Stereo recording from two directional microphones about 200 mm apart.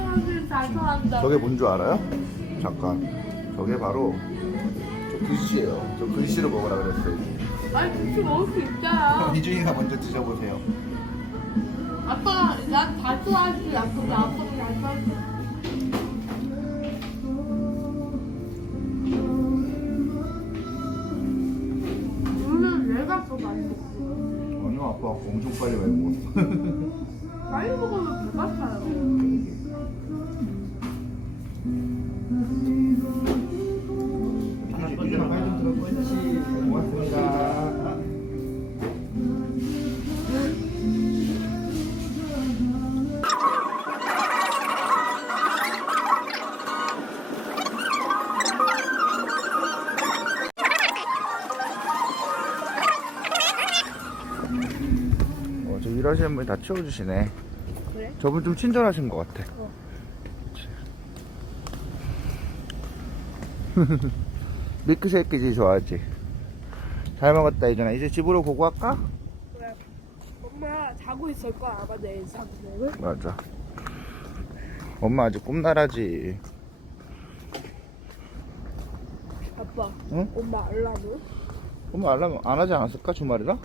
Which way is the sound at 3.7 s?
Centre (ahead or behind).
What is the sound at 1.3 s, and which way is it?
Speech, 15° left (ahead or behind).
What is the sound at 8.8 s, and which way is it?
A woman's voice, 20° right (ahead or behind).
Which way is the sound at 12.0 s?
20° right (ahead or behind).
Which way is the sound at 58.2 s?
20° right (ahead or behind).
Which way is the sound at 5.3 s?
25° left (ahead or behind).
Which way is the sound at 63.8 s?
20° right (ahead or behind).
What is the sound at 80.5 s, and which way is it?
Speech, 45° right (ahead or behind).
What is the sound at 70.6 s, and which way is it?
Speech, 45° right (ahead or behind).